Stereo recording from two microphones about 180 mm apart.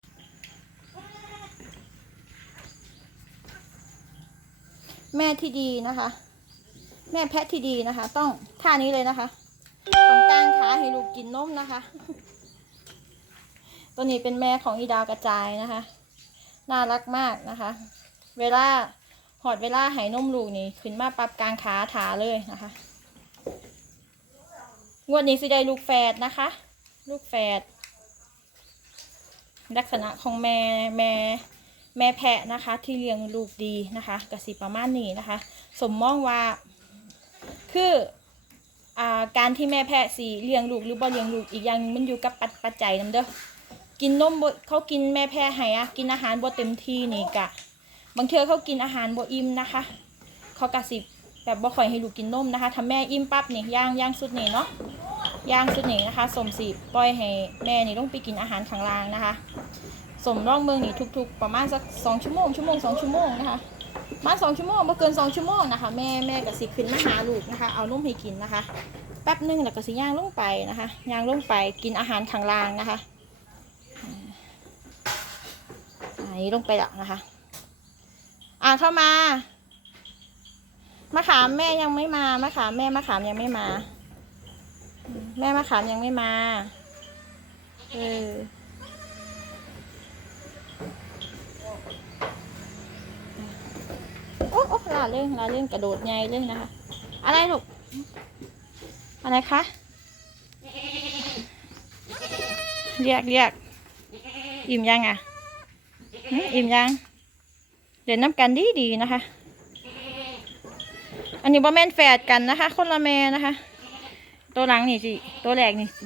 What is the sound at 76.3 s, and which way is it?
Speech, 40° right (ahead or behind).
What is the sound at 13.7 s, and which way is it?
Speech, 30° right (ahead or behind).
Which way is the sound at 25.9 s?
30° right (ahead or behind).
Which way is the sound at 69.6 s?
40° right (ahead or behind).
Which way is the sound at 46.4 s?
35° right (ahead or behind).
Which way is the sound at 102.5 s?
10° left (ahead or behind).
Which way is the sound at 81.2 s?
35° right (ahead or behind).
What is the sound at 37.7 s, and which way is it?
Speech, 35° right (ahead or behind).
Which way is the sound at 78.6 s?
35° right (ahead or behind).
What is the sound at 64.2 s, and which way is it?
A woman's voice, 40° right (ahead or behind).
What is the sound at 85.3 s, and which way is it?
Speech, 30° right (ahead or behind).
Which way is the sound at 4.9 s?
30° right (ahead or behind).